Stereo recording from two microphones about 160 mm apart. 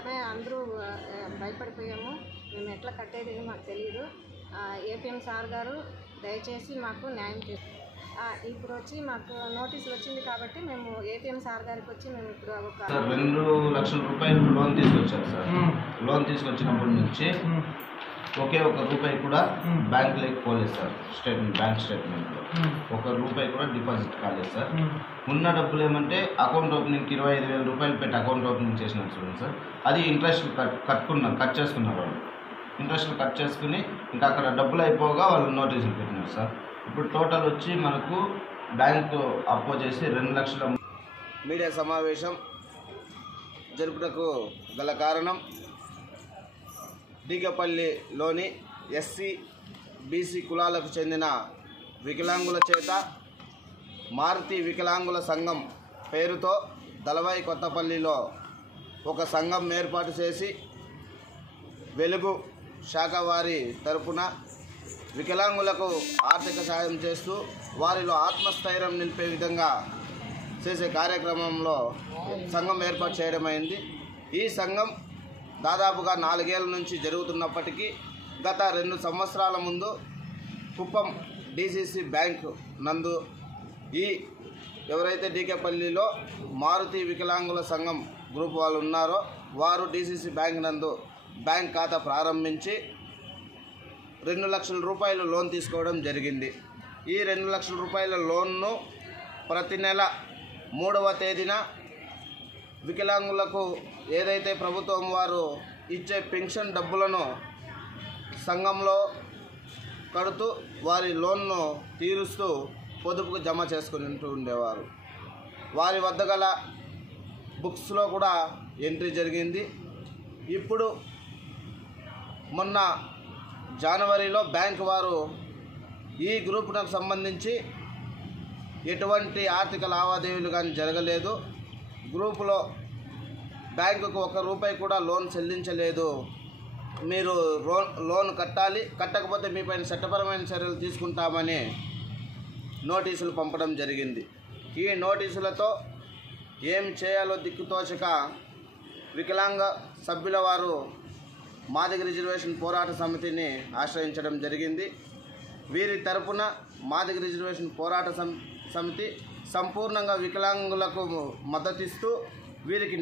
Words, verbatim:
అందరూ భయపడిపోయాము. మేము ఎట్లా కట్టేది మాకు తెలియదు. ఏపీఎం సార్ గారు దయచేసి మాకు న్యాయం చేస్తారు. ఇప్పుడు వచ్చి మాకు నోటీస్ వచ్చింది కాబట్టి మేము ఏపీఎం సార్ గారికి వచ్చి మేము ఇప్పుడు ఒక రెండు లక్షల రూపాయలు లోన్ తీసుకొచ్చారు సార్. లోన్ తీసుకొచ్చినప్పటి నుంచి ఒకే ఒక రూపాయి కూడా బ్యాంకులోకి పోలేదు సార్. స్టేట్మెంట్ బ్యాంక్ స్టేట్మెంట్లో ఒక రూపాయి కూడా డిపాజిట్ కాలేదు సార్. ఉన్న డబ్బులు ఏమంటే అకౌంట్ ఓపెనింగ్కి ఇరవై ఐదు వేల రూపాయలు పెట్టి అకౌంట్ ఓపెనింగ్ చేసినారు చూడండి సార్. అది ఇంట్రెస్ట్ కట్ కట్టుకున్నారు కట్ చేసుకున్నారు వాళ్ళు. ఇంట్రెస్ట్ కట్ చేసుకుని ఇంకా అక్కడ డబ్బులు అయిపోగా వాళ్ళు నోటీసులు పెట్టినారు సార్. ఇప్పుడు టోటల్ వచ్చి మనకు బ్యాంకు అప్పో చేసి రెండు లక్షల. మీడియా సమావేశం జరుపుటకు గల కారణం డీకేపల్లిలోని ఎస్సీ బీసీ కులాలకు చెందిన వికలాంగుల చేత మారుతి వికలాంగుల సంఘం పేరుతో దళవాయి కొత్తపల్లిలో ఒక సంఘం ఏర్పాటు చేసి వెలుగు శాఖ వారి తరపున వికలాంగులకు ఆర్థిక సహాయం చేస్తూ వారిలో ఆత్మస్థైర్యం నిలిపే విధంగా చేసే కార్యక్రమంలో సంఘం ఏర్పాటు చేయడమైంది. ఈ సంఘం దాదాపుగా నాలుగేళ్ల నుంచి జరుగుతున్నప్పటికీ గత రెండు సంవత్సరాల ముందు కుప్పం డిసిసి బ్యాంకు నందు ఈ ఎవరైతే డీకేపల్లిలో మారుతి వికలాంగుల సంఘం గ్రూప్ వాళ్ళు ఉన్నారో వారు డిసిసి బ్యాంక్ నందు బ్యాంక్ ఖాతా ప్రారంభించి రెండు లక్షల రూపాయలు లోన్ తీసుకోవడం జరిగింది. ఈ రెండు లక్షల రూపాయల లోన్ను ప్రతి నెల మూడవ తేదీన వికలాంగులకు ఏదైతే ప్రభుత్వం వారు ఇచ్చే పెన్షన్ డబ్బులను సంఘంలో కడుతూ వారి లోన్ను తీరుస్తూ పొదుపుకు జమ చేసుకుంటూ ఉండేవారు. వారి వద్ద గల బుక్స్లో కూడా ఎంట్రీ జరిగింది. ఇప్పుడు మొన్న జనవరిలో బ్యాంక్ వారు ఈ గ్రూప్కు సంబంధించి ఎటువంటి ఆర్థిక లావాదేవీలు కానీ జరగలేదు, గ్రూపులో బ్యాంకుకు ఒక రూపాయి కూడా లోన్ చెల్లించలేదు, మీరు లోన్ లోన్ కట్టాలి, కట్టకపోతే మీపైన చట్టపరమైన చర్యలు తీసుకుంటామని నోటీసులు పంపడం జరిగింది. ఈ నోటీసులతో ఏం చేయాలో దిక్కుతోచక వికలాంగ సభ్యుల వారు మాదిగ రిజర్వేషన్ పోరాట సమితిని ఆశ్రయించడం జరిగింది. వీరి తరపున మాదిగ రిజర్వేషన్ పోరాట సమితి సంపూర్ణంగా వికలాంగులకు మద్దతిస్తూ వీరికి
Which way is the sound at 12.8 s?
Centre (ahead or behind).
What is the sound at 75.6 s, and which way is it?
A man's voice, 15° right (ahead or behind).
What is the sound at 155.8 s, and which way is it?
A man's voice, 20° right (ahead or behind).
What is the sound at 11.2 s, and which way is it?
A woman's voice, 25° right (ahead or behind).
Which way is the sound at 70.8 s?
15° right (ahead or behind).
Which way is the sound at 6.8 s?
10° right (ahead or behind).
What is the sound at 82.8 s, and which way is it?
A man's voice, 15° right (ahead or behind).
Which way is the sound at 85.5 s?
20° right (ahead or behind).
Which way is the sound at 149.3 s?
25° right (ahead or behind).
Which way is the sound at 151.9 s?
20° right (ahead or behind).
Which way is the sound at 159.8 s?
25° right (ahead or behind).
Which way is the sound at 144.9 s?
20° right (ahead or behind).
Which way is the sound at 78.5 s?
20° right (ahead or behind).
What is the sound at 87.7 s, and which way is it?
A man's voice, 20° right (ahead or behind).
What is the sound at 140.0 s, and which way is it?
A man's voice, 20° right (ahead or behind).